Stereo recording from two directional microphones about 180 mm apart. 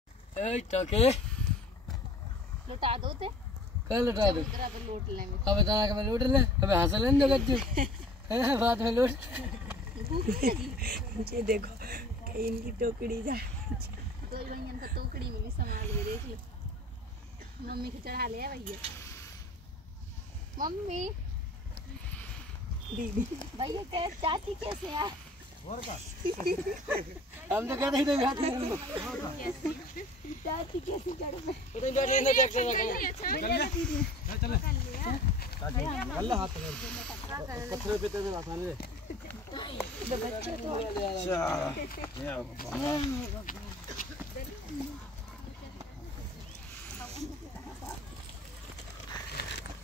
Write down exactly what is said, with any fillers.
ए टके लुटा दो ते कल लुटा दो तेरा पे लूट लेंगे अब बता के मैं लूट ले अबे हंस लेने दो गज्जू हैं बाद में लूट मुझे देखो इनकी टोकरी जा दो भैया का टोकरी में भी सामान ले देख लो मम्मी को चढ़ा ले भैया मम्मी दीदी भैया के चाची कैसे हैं और का हम तो कहते ही तो हाथ में चाची कैसे चढ़ पे तो बैठे ने ट्रैक्टर में चल चल चल हाथ में पत्थर पे तेरे आसान है बच्चे तो अच्छा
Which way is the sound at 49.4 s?
65° left (ahead or behind).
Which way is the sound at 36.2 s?
25° right (ahead or behind).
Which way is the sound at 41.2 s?
20° left (ahead or behind).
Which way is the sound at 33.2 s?
55° left (ahead or behind).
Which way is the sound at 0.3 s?
40° left (ahead or behind).